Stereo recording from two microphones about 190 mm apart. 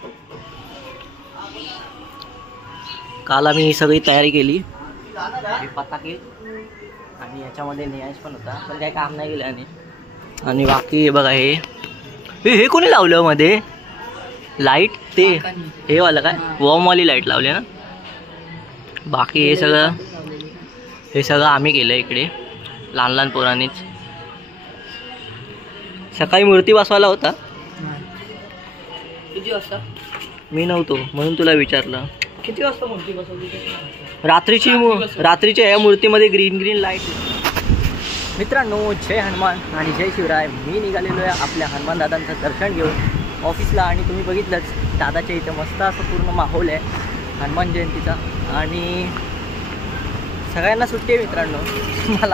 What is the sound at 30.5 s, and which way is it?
A man's voice, centre (ahead or behind).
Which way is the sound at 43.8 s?
Centre (ahead or behind).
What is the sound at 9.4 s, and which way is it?
Speech, 30° right (ahead or behind).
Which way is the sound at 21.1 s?
Centre (ahead or behind).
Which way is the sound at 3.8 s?
35° right (ahead or behind).